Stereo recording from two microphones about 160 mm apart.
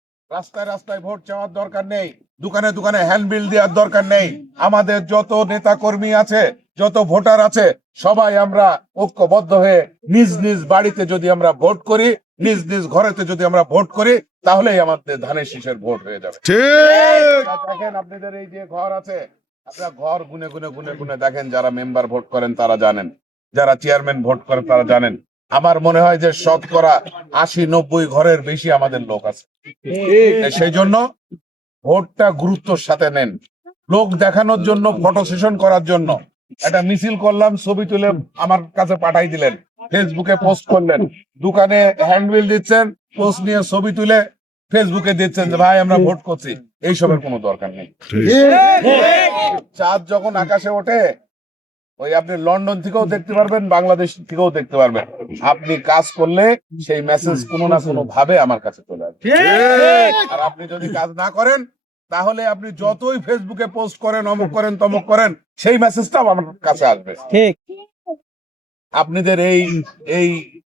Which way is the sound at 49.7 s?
30° right (ahead or behind).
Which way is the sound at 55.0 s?
15° right (ahead or behind).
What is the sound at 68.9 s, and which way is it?
Speech, 30° right (ahead or behind).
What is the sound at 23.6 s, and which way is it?
A man's voice, 20° right (ahead or behind).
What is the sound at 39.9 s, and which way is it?
A man's voice, 25° right (ahead or behind).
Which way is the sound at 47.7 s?
5° right (ahead or behind).